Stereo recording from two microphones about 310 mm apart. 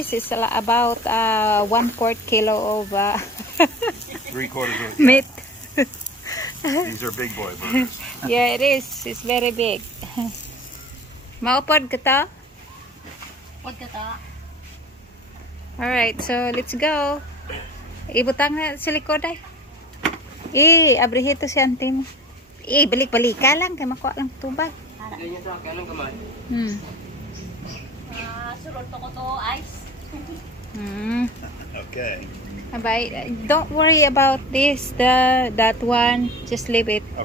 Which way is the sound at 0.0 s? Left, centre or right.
Centre.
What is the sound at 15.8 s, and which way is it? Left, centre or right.
Speech, centre.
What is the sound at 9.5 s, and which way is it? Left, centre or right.
Speech, centre.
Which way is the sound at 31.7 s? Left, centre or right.
Left.